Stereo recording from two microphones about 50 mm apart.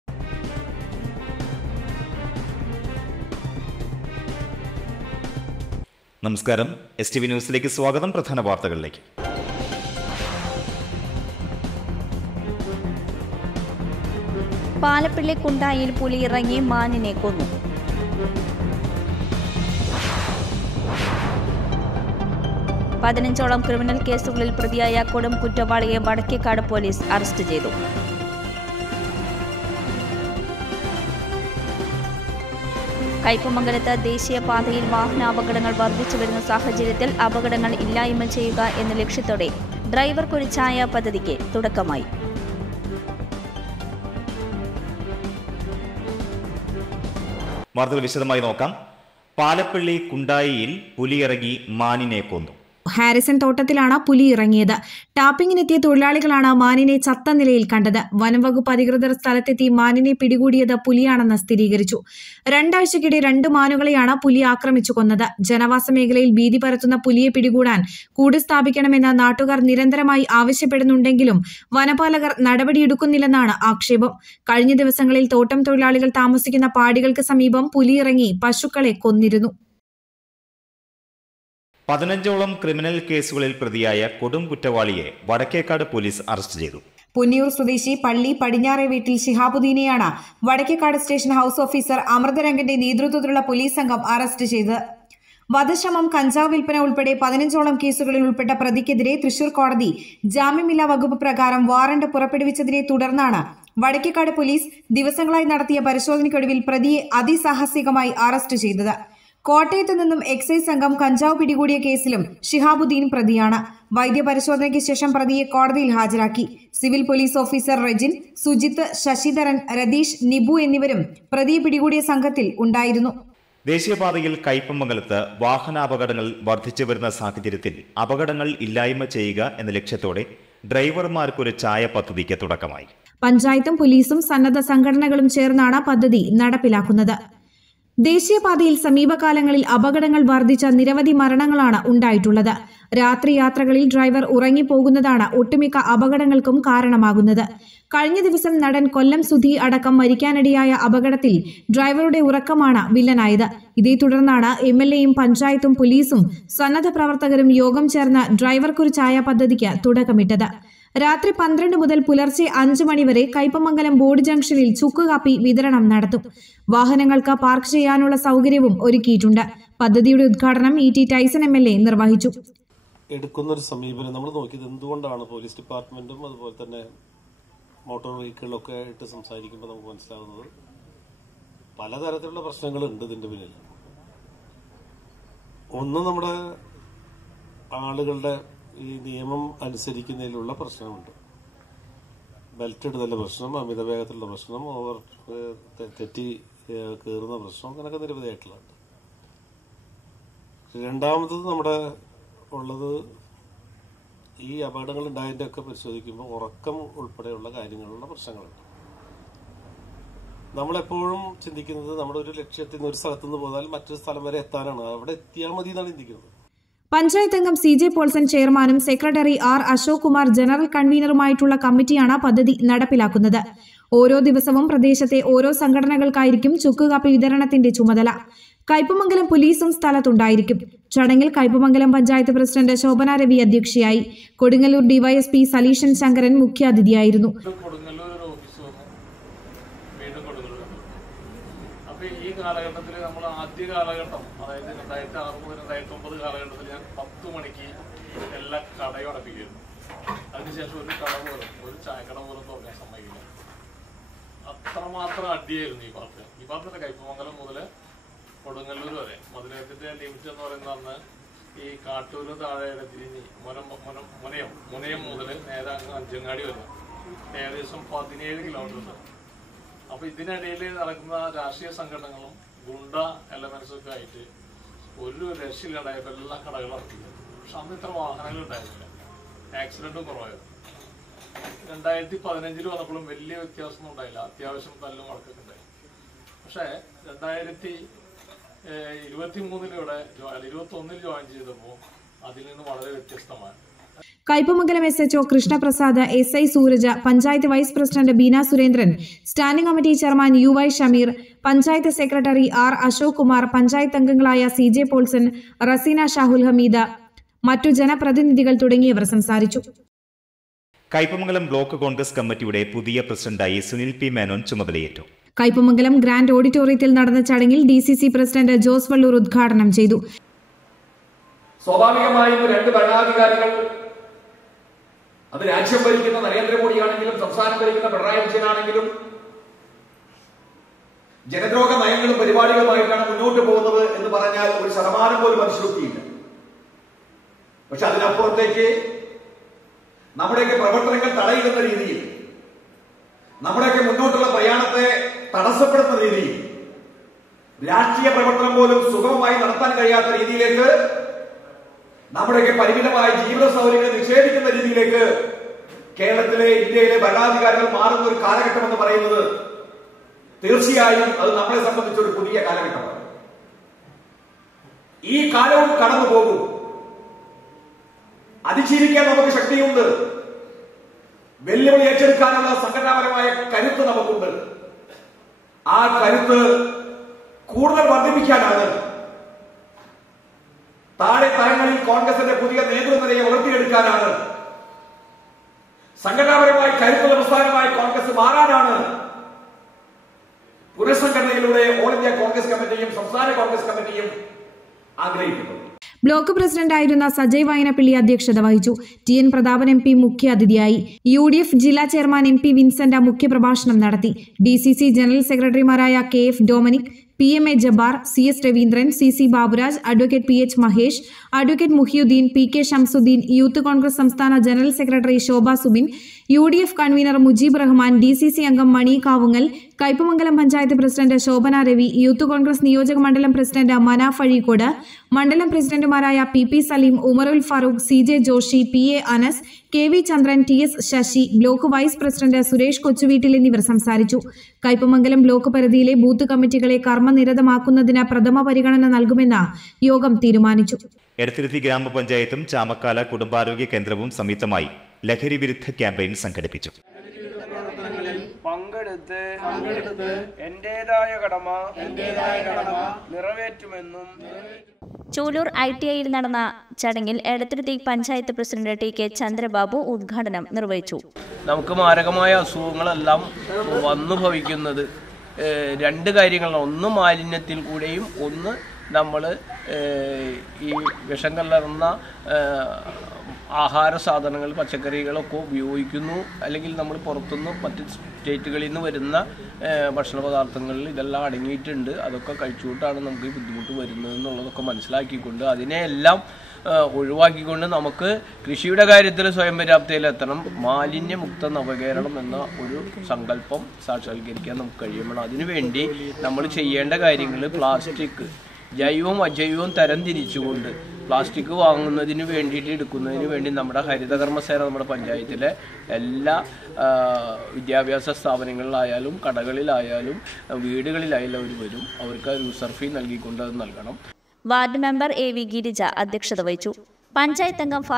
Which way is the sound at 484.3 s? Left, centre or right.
Centre.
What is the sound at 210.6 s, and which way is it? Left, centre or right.
Speech, left.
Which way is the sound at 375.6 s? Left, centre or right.
Left.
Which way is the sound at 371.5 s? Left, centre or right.
Left.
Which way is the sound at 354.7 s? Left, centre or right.
Left.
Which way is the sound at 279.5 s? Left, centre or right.
Centre.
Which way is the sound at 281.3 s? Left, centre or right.
Centre.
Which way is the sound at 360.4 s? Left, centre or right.
Left.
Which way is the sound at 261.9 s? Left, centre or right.
Left.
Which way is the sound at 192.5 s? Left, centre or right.
Left.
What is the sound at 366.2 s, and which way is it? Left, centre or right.
A man's voice, right.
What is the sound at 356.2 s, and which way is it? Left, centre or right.
Speech, left.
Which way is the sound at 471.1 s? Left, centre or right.
Centre.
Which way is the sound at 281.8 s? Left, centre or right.
Centre.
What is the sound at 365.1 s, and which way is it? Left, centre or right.
Speech, left.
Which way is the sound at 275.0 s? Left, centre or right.
Centre.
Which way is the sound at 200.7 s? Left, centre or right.
Left.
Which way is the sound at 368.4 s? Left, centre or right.
Left.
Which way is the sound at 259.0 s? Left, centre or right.
Centre.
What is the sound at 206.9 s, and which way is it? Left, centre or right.
A man's voice, left.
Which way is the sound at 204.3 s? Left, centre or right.
Left.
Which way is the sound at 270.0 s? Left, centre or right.
Centre.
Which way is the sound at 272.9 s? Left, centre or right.
Left.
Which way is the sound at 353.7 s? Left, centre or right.
Left.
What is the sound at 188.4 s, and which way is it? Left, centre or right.
Speech, left.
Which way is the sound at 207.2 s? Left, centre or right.
Left.